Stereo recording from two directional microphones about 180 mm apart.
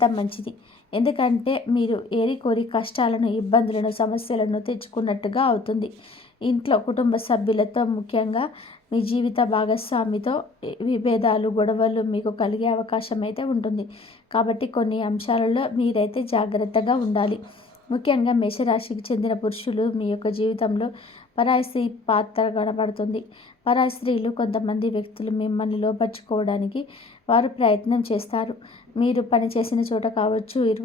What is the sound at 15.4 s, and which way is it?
A woman's voice, 30° left (ahead or behind).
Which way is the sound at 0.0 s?
30° left (ahead or behind).